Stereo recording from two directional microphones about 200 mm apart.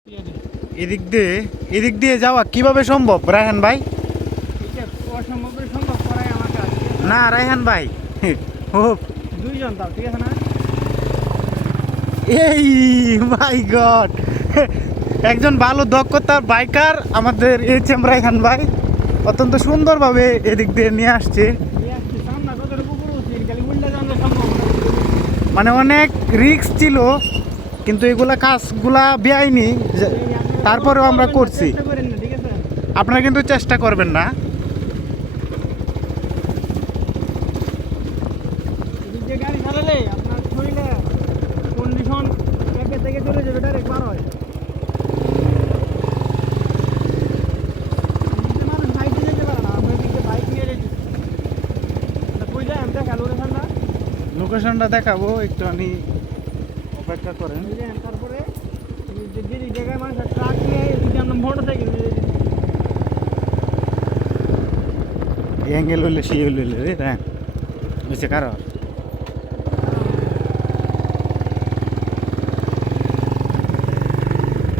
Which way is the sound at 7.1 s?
15° left (ahead or behind).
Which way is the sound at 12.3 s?
20° right (ahead or behind).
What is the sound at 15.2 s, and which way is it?
Speech, 5° left (ahead or behind).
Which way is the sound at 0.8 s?
5° right (ahead or behind).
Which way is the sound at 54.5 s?
35° right (ahead or behind).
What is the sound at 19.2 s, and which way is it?
Speech, 15° left (ahead or behind).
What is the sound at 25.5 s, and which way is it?
Speech, 10° left (ahead or behind).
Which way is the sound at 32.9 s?
5° left (ahead or behind).